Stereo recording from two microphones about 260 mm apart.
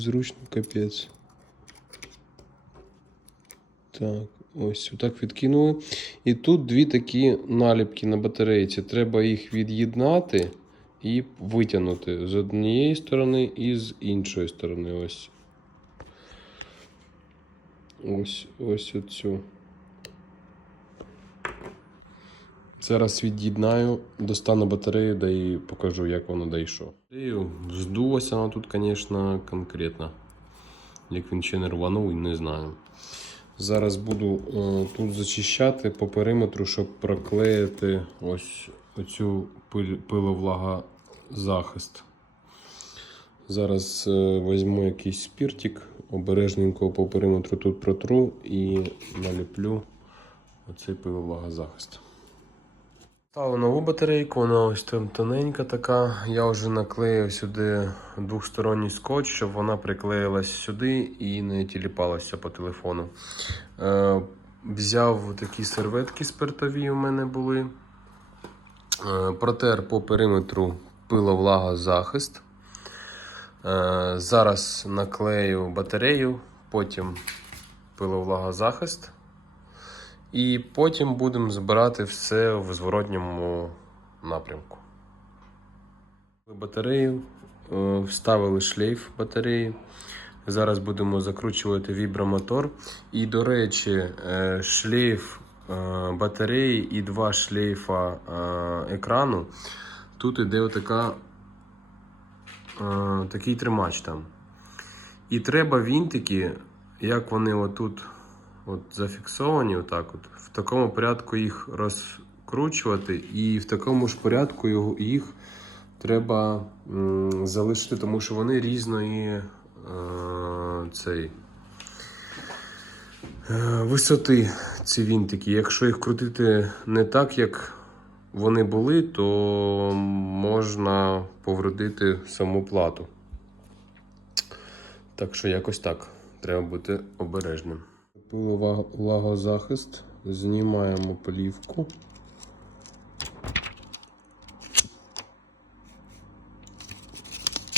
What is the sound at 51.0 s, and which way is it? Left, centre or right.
Speech, centre.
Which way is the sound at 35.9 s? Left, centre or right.
Centre.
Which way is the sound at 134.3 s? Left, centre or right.
Centre.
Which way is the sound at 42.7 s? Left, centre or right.
Centre.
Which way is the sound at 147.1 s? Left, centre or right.
Centre.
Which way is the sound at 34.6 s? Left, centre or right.
Centre.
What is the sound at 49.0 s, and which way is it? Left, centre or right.
Speech, centre.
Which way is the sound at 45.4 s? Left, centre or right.
Centre.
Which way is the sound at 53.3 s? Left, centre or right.
Centre.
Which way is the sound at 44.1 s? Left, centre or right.
Left.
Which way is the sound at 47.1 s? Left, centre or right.
Left.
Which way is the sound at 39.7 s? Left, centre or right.
Centre.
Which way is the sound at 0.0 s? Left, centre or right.
Centre.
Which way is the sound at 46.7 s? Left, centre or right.
Left.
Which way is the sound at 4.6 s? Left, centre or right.
Centre.